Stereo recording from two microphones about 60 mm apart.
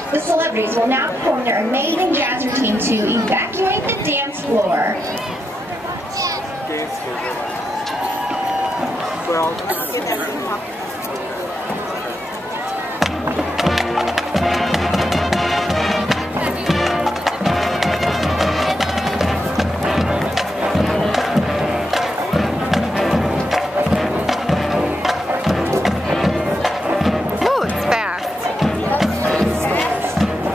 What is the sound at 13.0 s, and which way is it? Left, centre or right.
Music, centre.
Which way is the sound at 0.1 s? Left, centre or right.
Right.